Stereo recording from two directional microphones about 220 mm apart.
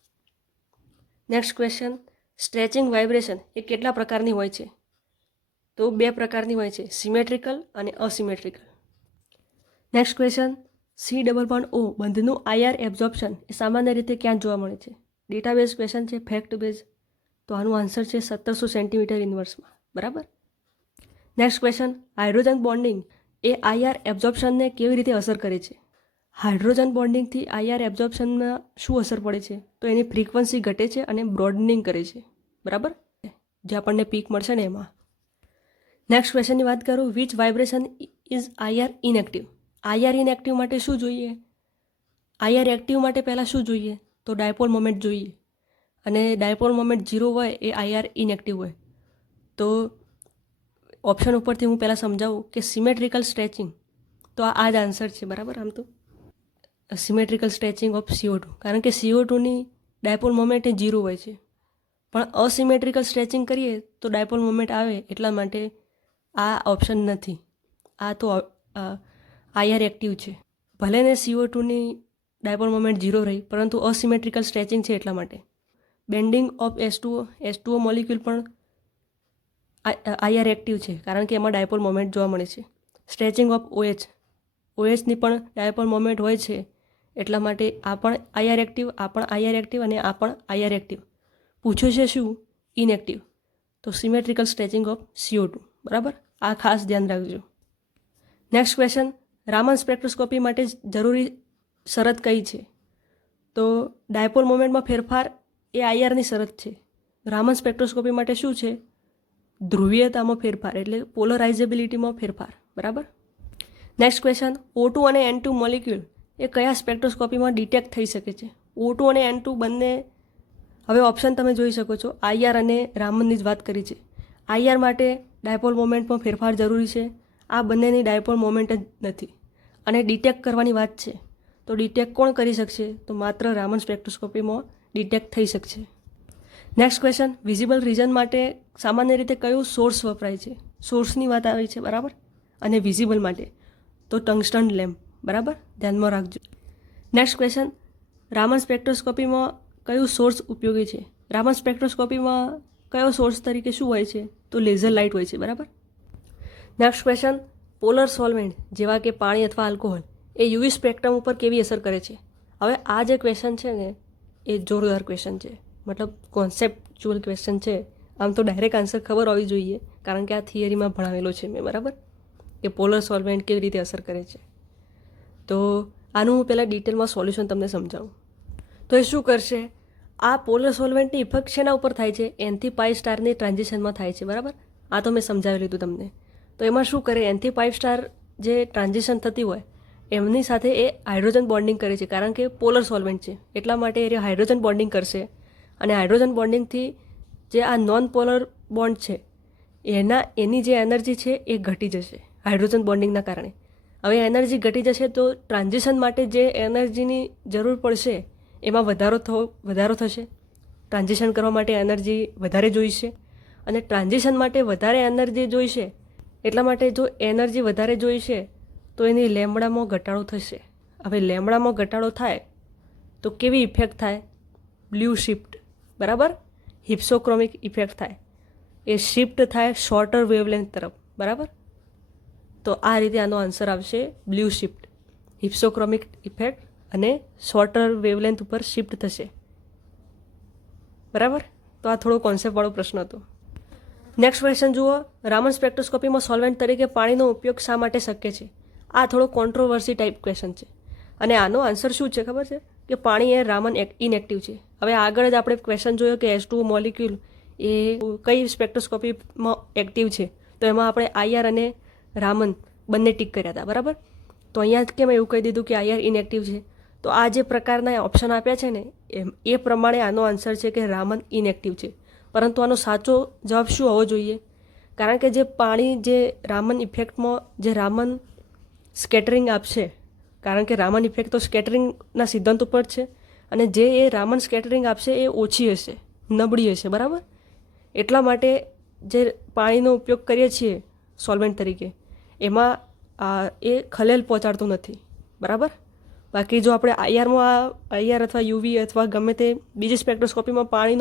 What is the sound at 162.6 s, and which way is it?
Speech, 15° left (ahead or behind).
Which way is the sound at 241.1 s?
10° left (ahead or behind).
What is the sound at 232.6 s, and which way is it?
Speech, 10° left (ahead or behind).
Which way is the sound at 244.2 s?
10° left (ahead or behind).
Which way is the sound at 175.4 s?
15° left (ahead or behind).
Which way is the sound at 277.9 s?
10° left (ahead or behind).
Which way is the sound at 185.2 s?
10° left (ahead or behind).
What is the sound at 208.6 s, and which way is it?
Speech, 10° left (ahead or behind).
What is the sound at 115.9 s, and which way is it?
Speech, 15° left (ahead or behind).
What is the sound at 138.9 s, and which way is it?
Speech, 15° left (ahead or behind).